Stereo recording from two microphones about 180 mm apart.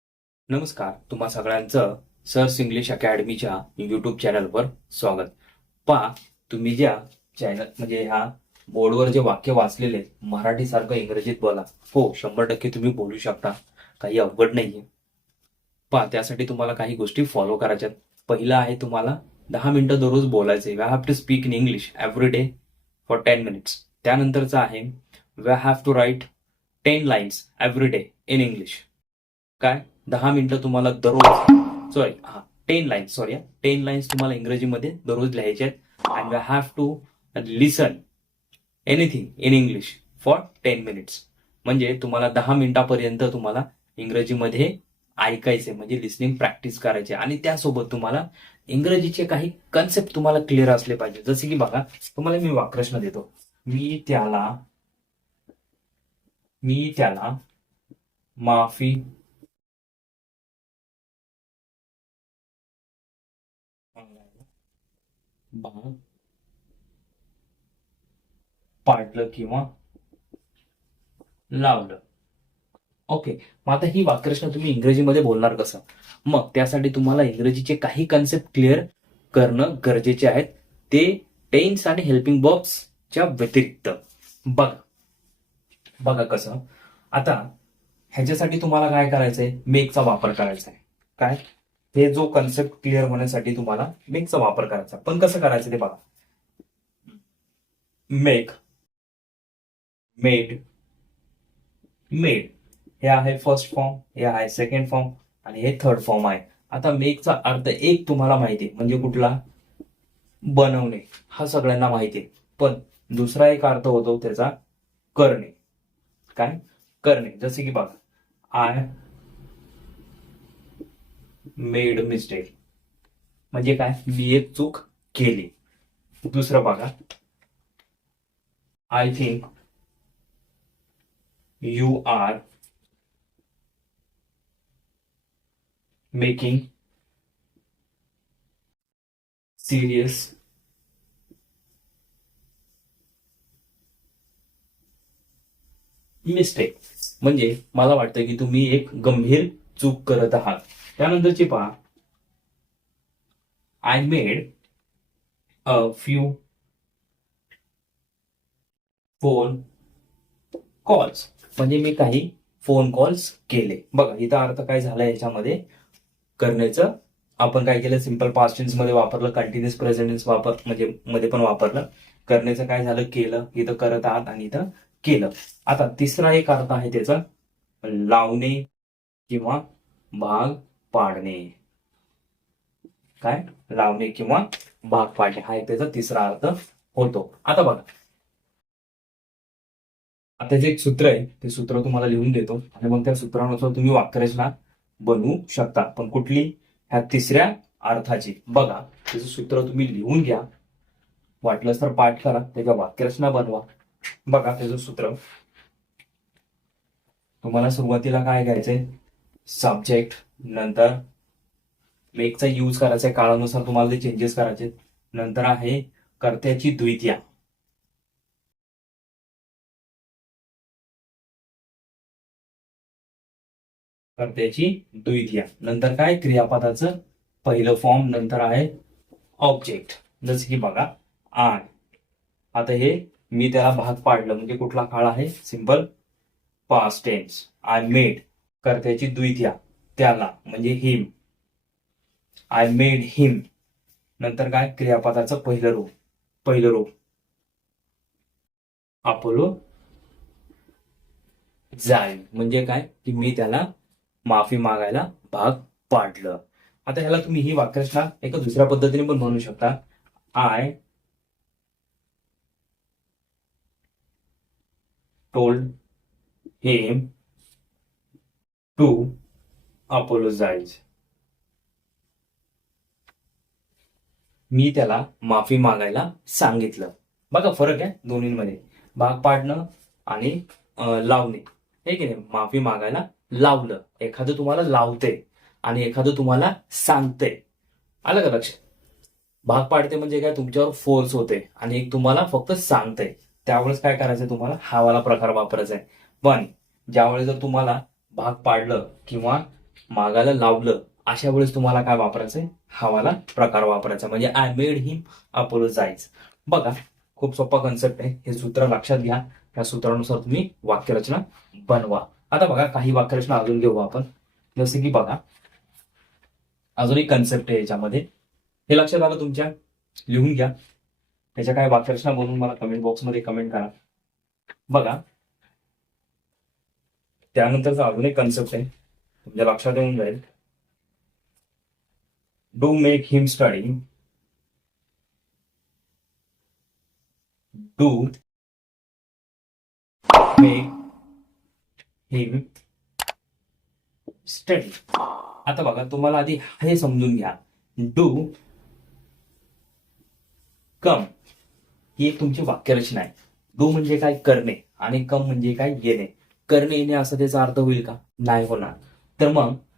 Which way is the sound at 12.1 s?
Centre (ahead or behind).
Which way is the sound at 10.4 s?
15° right (ahead or behind).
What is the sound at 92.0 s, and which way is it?
Speech, 20° right (ahead or behind).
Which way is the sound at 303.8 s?
25° right (ahead or behind).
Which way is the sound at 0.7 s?
10° right (ahead or behind).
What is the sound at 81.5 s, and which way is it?
Speech, 5° right (ahead or behind).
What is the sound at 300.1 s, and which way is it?
Speech, 25° right (ahead or behind).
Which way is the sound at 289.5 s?
25° right (ahead or behind).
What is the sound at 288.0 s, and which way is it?
Speech, 25° right (ahead or behind).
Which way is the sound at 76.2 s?
5° right (ahead or behind).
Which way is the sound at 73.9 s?
20° right (ahead or behind).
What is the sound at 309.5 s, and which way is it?
Speech, 25° right (ahead or behind).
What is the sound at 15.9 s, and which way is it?
Speech, 5° right (ahead or behind).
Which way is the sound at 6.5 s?
10° right (ahead or behind).